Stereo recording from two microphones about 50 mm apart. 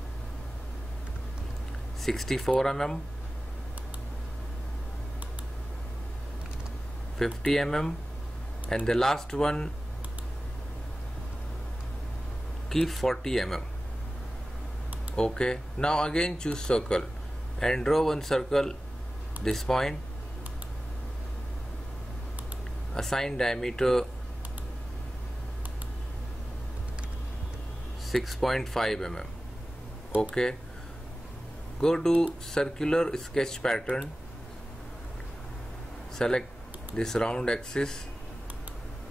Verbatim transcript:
sixty-four millimeters, fifty millimeters, and the last one keep forty millimeters. Okay, now again choose circle and draw one circle this point. Assign diameter six point five millimeters. Okay, go to circular sketch pattern, select this round axis,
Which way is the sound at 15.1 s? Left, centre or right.
Centre.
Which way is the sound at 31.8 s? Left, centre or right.
Centre.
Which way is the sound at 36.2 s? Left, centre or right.
Centre.